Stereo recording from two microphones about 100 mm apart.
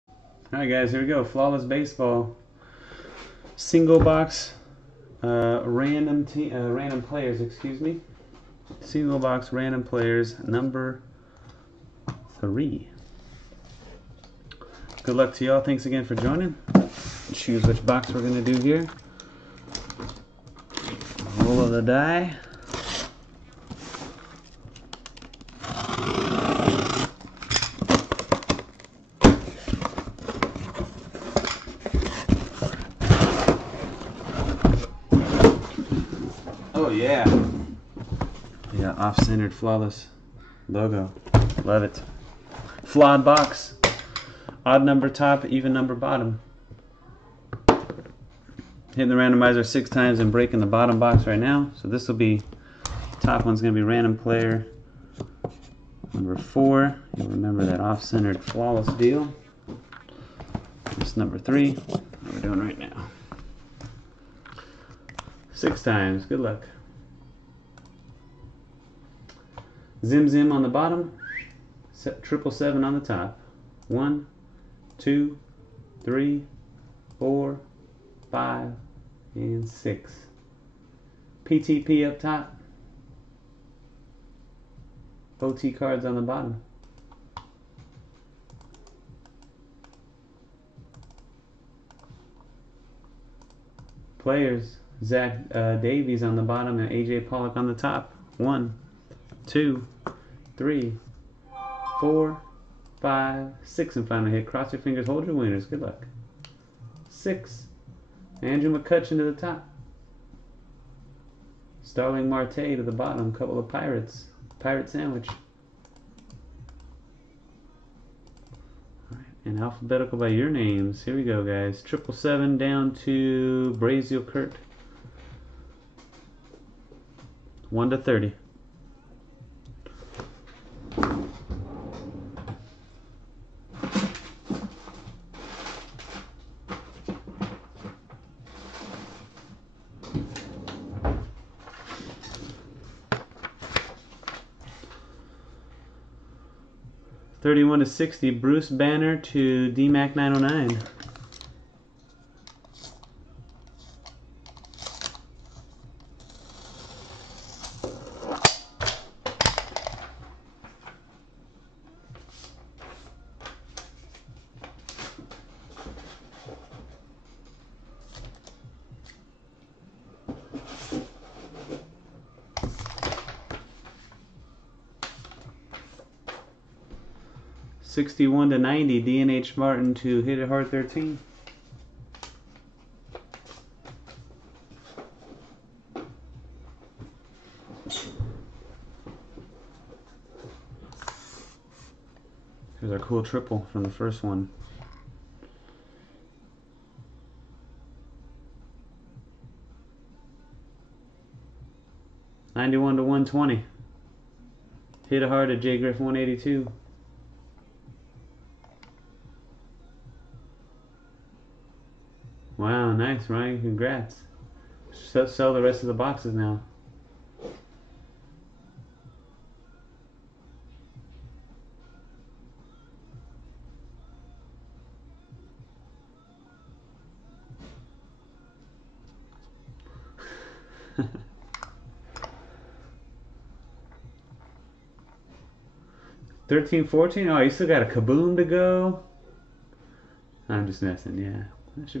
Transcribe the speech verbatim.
Alright guys, here we go. Flawless Baseball. Single box uh, random te uh, random players, excuse me. Single box random players number three. Good luck to y'all. Thanks again for joining. Choose which box we're going to do here. Roll of the die. Oh yeah. Yeah, off-centered flawless logo. Love it. Flawed box. Odd number top, even number bottom. Hitting the randomizer six times and breaking the bottom box right now. So this will be, top one's going to be random player number four. You'll remember that off-centered flawless deal. This number three, what we're doing right now. Six times, good luck. Zim Zim on the bottom, triple seven on the top. One, two, three, four, five, and six. P T P up top. O T cards on the bottom. Players, Zach uh, Davies on the bottom and A J Pollock on the top. One, two, three, four, five, six, and final hit. Cross your fingers, hold your winners. Good luck. Six. Andrew McCutchen to the top. Starling Marte to the bottom. Couple of Pirates. Pirate sandwich. All right, and alphabetical by your names. Here we go, guys. Triple seven down to Braziel Kurt. One to thirty. thirty-one to sixty, Bruce Banner to D Mac nine oh nine. sixty-one to ninety, D N H Martin to Hit It Hard thirteen. Here's our cool triple from the first one. ninety-one to one twenty. Hit It Hard to J Griff one eighty-two. Wow, nice, Ryan. Congrats. Sell the rest of the boxes now. thirteen fourteen? Oh, you still got a Kaboom to go? I'm just messing, yeah. That should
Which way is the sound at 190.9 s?
30° left (ahead or behind).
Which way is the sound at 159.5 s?
35° left (ahead or behind).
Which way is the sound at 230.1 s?
20° right (ahead or behind).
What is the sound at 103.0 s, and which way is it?
Speech, 30° right (ahead or behind).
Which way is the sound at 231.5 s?
35° left (ahead or behind).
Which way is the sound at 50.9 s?
20° right (ahead or behind).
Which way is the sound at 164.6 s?
45° left (ahead or behind).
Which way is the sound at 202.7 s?
5° right (ahead or behind).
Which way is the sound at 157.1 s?
35° left (ahead or behind).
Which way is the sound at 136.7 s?
10° right (ahead or behind).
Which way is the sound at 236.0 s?
15° right (ahead or behind).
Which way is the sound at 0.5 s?
20° right (ahead or behind).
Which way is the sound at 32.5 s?
20° left (ahead or behind).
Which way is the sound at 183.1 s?
40° left (ahead or behind).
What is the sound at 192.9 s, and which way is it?
Speech, 5° right (ahead or behind).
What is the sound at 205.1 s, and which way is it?
Speech, 15° right (ahead or behind).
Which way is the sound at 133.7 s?
15° right (ahead or behind).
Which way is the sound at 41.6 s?
5° right (ahead or behind).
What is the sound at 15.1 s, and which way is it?
Speech, 10° right (ahead or behind).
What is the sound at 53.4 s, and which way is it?
Speech, 5° left (ahead or behind).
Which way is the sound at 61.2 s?
Centre (ahead or behind).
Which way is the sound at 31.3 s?
30° right (ahead or behind).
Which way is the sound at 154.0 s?
40° left (ahead or behind).